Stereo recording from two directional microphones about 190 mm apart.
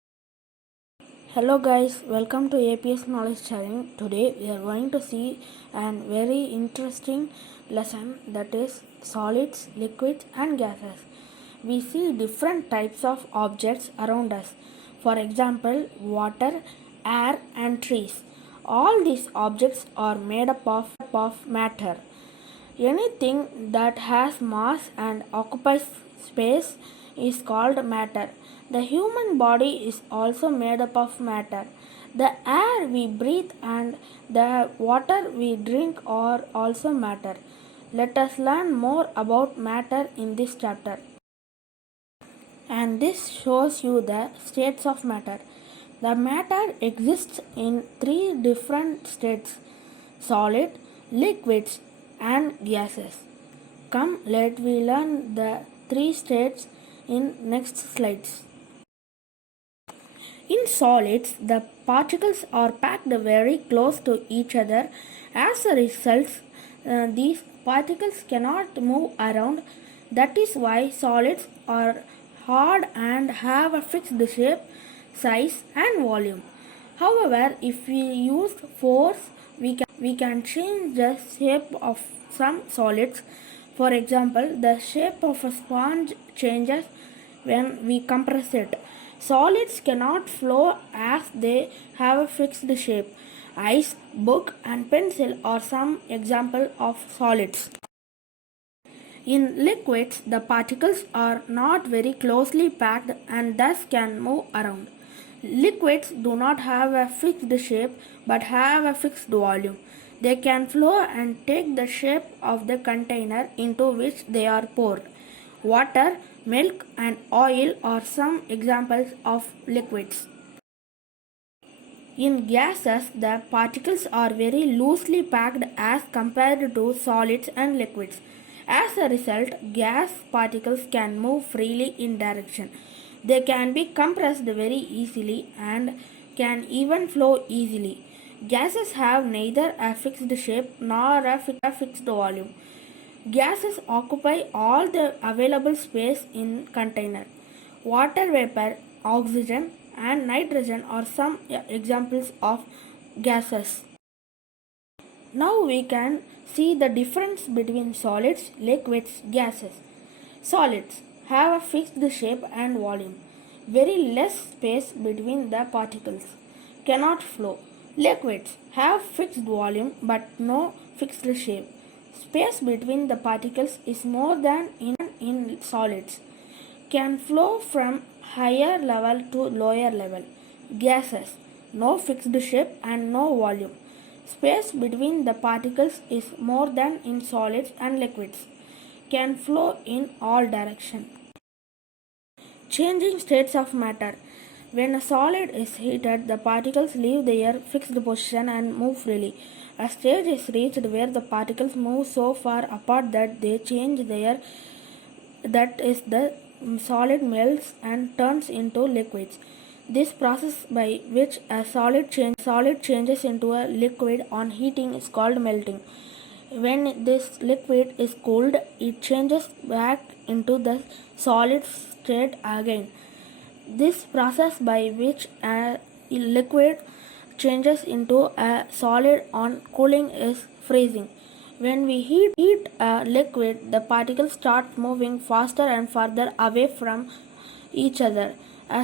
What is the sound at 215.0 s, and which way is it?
A woman's voice, 30° right (ahead or behind).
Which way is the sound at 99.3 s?
50° right (ahead or behind).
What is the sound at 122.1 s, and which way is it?
A woman's voice, 40° right (ahead or behind).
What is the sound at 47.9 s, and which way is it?
A woman's voice, 25° right (ahead or behind).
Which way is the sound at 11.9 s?
20° right (ahead or behind).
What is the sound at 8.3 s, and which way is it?
A woman's voice, 20° right (ahead or behind).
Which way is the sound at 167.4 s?
35° right (ahead or behind).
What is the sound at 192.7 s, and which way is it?
A woman's voice, 40° right (ahead or behind).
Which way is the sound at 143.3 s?
40° right (ahead or behind).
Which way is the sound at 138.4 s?
40° right (ahead or behind).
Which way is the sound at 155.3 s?
35° right (ahead or behind).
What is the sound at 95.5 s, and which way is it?
Speech, 40° right (ahead or behind).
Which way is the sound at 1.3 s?
25° right (ahead or behind).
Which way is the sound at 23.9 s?
30° right (ahead or behind).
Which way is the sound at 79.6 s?
45° right (ahead or behind).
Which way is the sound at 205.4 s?
35° right (ahead or behind).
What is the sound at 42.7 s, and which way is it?
Speech, 30° right (ahead or behind).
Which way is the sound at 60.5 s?
40° right (ahead or behind).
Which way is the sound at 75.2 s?
50° right (ahead or behind).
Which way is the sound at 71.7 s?
45° right (ahead or behind).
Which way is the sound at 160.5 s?
40° right (ahead or behind).